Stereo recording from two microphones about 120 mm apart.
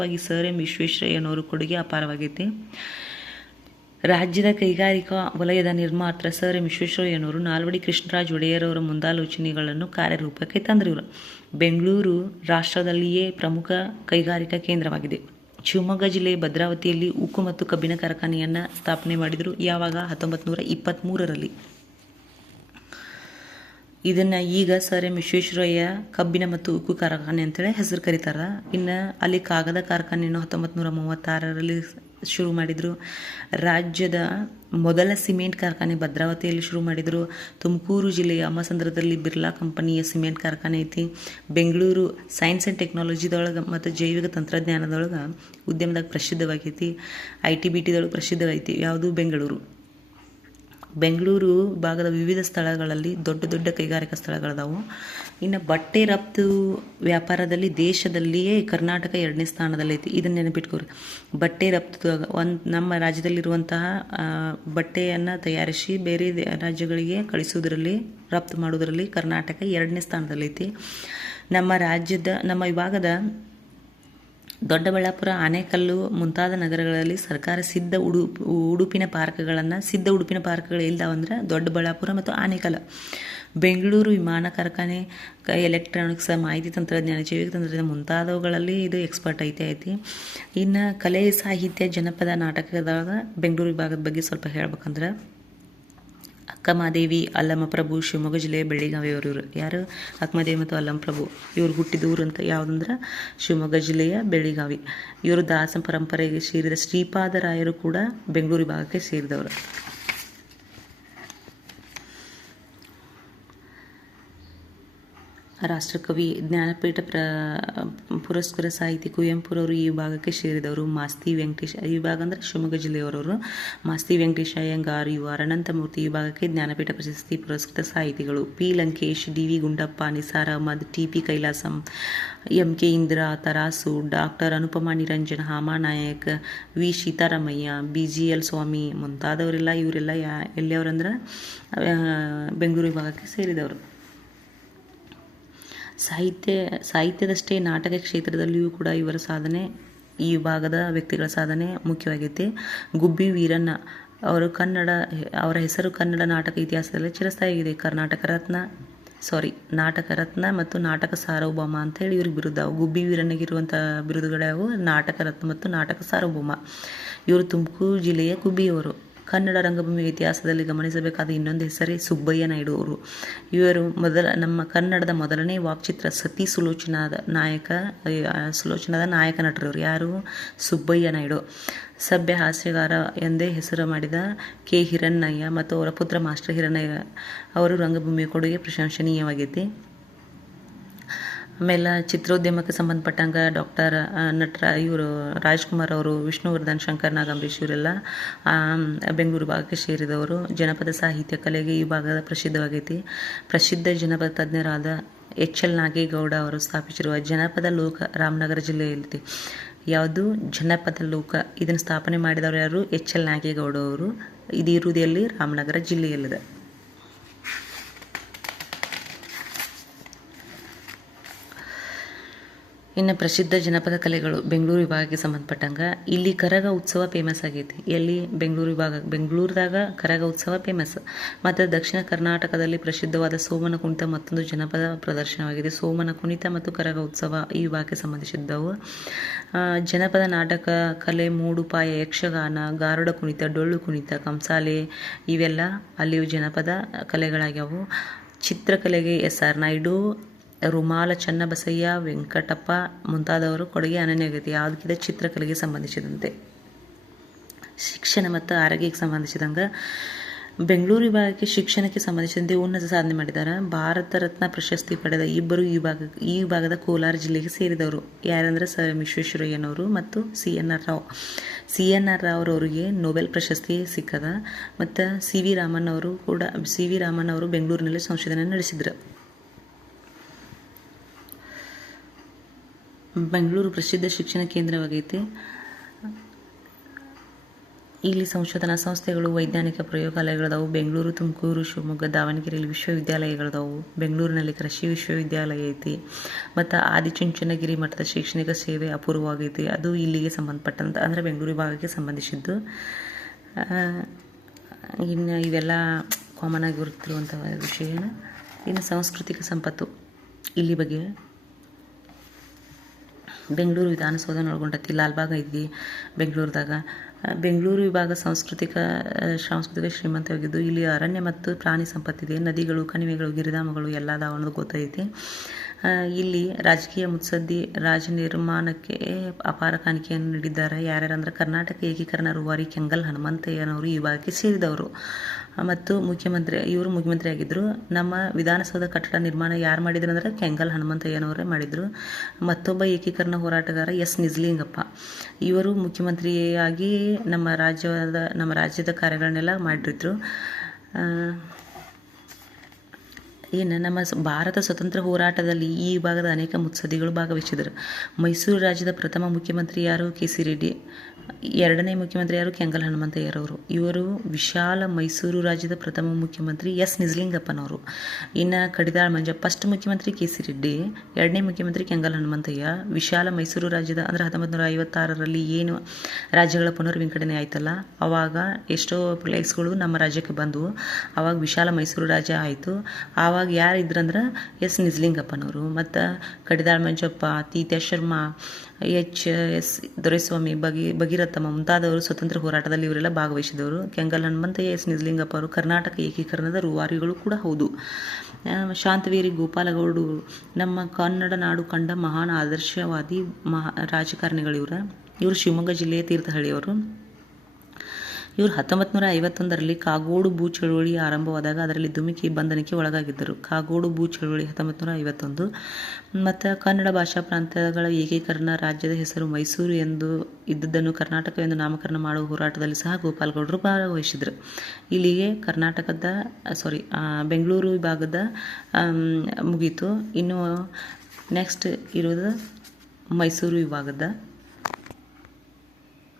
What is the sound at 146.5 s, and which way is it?
Speech, centre (ahead or behind).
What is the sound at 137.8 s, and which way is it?
Speech, centre (ahead or behind).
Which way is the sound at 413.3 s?
10° right (ahead or behind).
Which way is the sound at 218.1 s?
10° right (ahead or behind).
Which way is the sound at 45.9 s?
Centre (ahead or behind).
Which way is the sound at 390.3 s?
Centre (ahead or behind).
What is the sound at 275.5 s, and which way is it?
Speech, centre (ahead or behind).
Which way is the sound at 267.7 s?
Centre (ahead or behind).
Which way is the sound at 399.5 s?
5° right (ahead or behind).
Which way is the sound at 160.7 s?
Centre (ahead or behind).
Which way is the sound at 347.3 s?
5° left (ahead or behind).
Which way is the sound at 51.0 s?
Centre (ahead or behind).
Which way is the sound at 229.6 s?
Centre (ahead or behind).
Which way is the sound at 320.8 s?
5° left (ahead or behind).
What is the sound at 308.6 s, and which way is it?
Speech, 15° right (ahead or behind).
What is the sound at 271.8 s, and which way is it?
Speech, 5° right (ahead or behind).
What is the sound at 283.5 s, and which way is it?
Speech, 15° right (ahead or behind).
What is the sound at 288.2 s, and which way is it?
Speech, 10° right (ahead or behind).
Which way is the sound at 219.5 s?
45° right (ahead or behind).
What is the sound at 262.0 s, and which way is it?
Speech, centre (ahead or behind).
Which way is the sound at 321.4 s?
Centre (ahead or behind).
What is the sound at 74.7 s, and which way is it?
Speech, centre (ahead or behind).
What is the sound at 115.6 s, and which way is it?
Speech, centre (ahead or behind).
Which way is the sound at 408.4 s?
10° right (ahead or behind).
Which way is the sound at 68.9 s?
5° right (ahead or behind).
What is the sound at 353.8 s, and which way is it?
Speech, 5° left (ahead or behind).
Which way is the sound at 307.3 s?
25° right (ahead or behind).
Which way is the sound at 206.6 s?
5° left (ahead or behind).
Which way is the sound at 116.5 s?
Centre (ahead or behind).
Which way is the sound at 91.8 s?
Centre (ahead or behind).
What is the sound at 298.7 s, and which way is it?
Speech, 5° right (ahead or behind).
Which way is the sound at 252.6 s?
5° left (ahead or behind).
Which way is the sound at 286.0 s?
10° right (ahead or behind).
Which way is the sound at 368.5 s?
Centre (ahead or behind).